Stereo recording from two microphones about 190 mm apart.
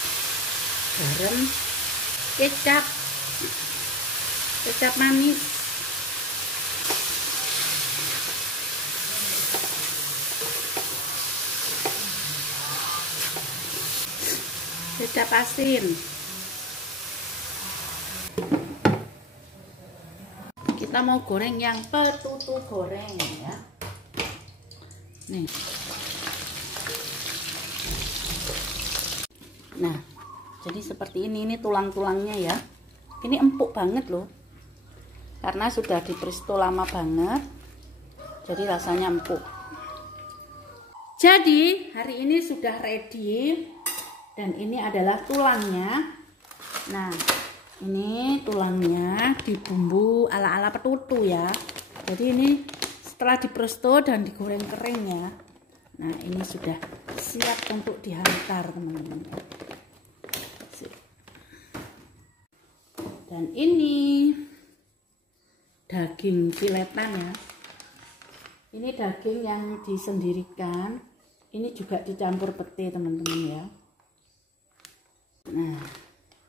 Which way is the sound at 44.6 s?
40° left (ahead or behind).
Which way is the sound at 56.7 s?
50° left (ahead or behind).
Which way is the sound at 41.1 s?
50° left (ahead or behind).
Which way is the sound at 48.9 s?
55° left (ahead or behind).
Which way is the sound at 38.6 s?
15° left (ahead or behind).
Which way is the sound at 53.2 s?
50° left (ahead or behind).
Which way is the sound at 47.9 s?
20° left (ahead or behind).